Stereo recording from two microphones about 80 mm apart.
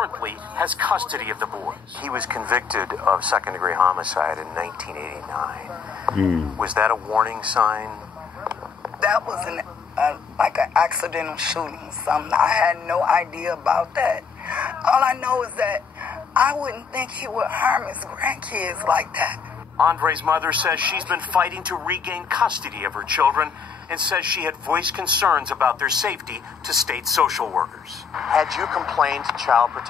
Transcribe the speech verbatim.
currently has custody of the boys. He was convicted of second-degree homicide in nineteen eighty-nine. Mm. Was that a warning sign? That was an uh, like an accidental shooting. Something I had no idea about that. All I know is that I wouldn't think he would harm his grandkids like that. Andre's mother says she's been fighting to regain custody of her children and says she had voiced concerns about their safety to state social workers. Had you complained to Child Protective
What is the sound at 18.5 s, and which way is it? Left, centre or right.
Speech, centre.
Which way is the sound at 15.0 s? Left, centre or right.
Centre.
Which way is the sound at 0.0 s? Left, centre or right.
Right.